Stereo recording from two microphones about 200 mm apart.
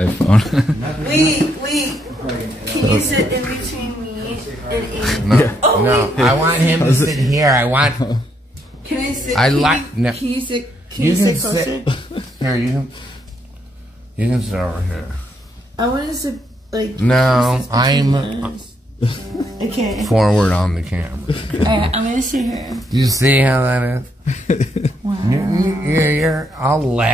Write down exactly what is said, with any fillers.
iPhone. Wait, wait. Can you sit in between me and Aiden? No, yeah. oh, no. Wait. I want him to sit here. I want. Can I sit? I like. No. Can you sit? Can you, you sit closer? Sit, here, you can. You can sit over here. I want to sit like. No, I'm. Uh, okay. Forward on the camera. Alright, I'm gonna sit here. Do you see how that is? Wow. You're, you're, you're, I'll laugh.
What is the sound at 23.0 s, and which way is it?
Music, 15° right (ahead or behind).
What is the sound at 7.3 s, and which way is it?
Speech, 15° right (ahead or behind).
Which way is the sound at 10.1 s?
25° right (ahead or behind).